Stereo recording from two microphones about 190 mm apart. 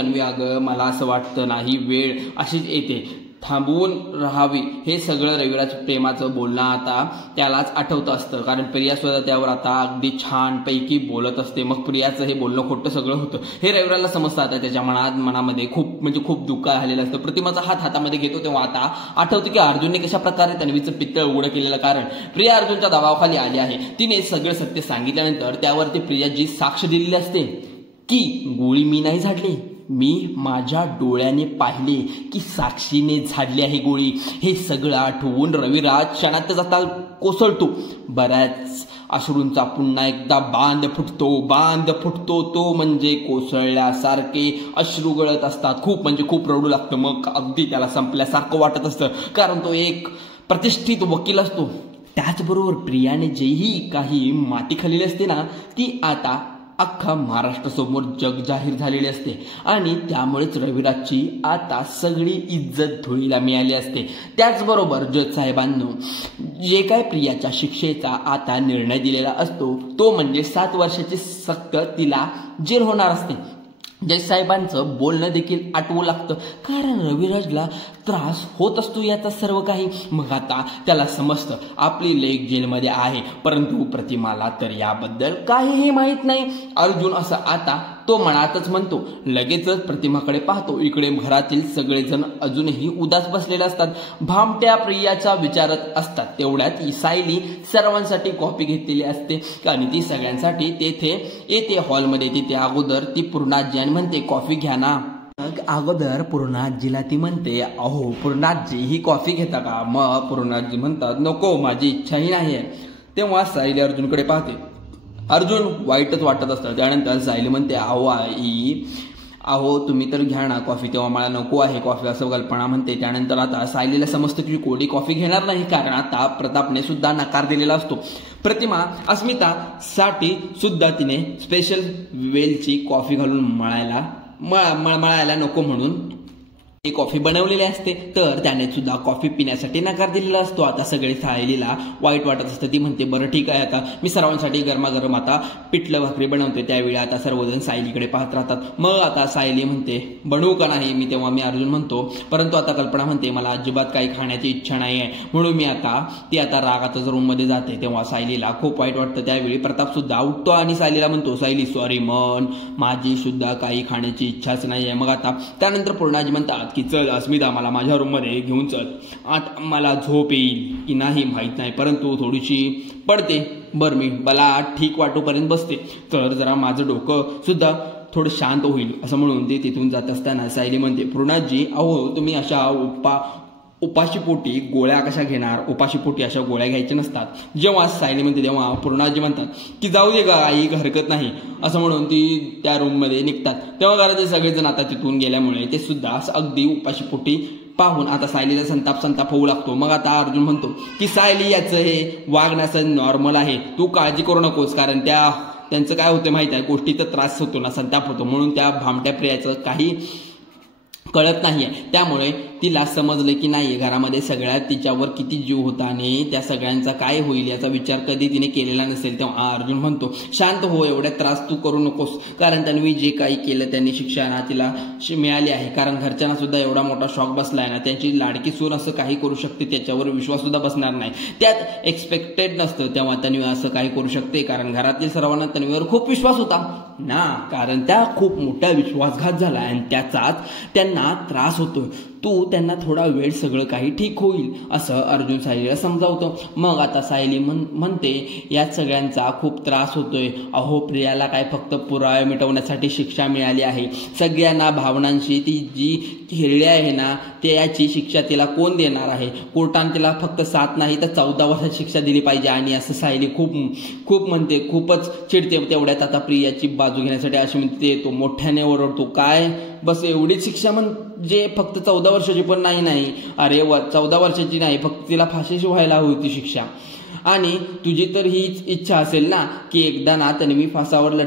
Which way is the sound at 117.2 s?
25° left (ahead or behind).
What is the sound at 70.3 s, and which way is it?
A man's voice, 30° left (ahead or behind).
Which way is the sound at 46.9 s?
30° left (ahead or behind).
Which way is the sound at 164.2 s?
35° left (ahead or behind).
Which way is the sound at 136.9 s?
35° left (ahead or behind).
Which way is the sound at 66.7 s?
30° left (ahead or behind).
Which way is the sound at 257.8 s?
45° left (ahead or behind).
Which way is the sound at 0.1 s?
25° left (ahead or behind).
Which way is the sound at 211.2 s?
35° left (ahead or behind).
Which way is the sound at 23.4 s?
30° left (ahead or behind).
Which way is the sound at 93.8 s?
25° left (ahead or behind).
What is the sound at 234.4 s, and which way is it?
A man's voice, 40° left (ahead or behind).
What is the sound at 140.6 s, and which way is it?
A man's voice, 40° left (ahead or behind).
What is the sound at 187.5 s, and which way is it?
A man's voice, 35° left (ahead or behind).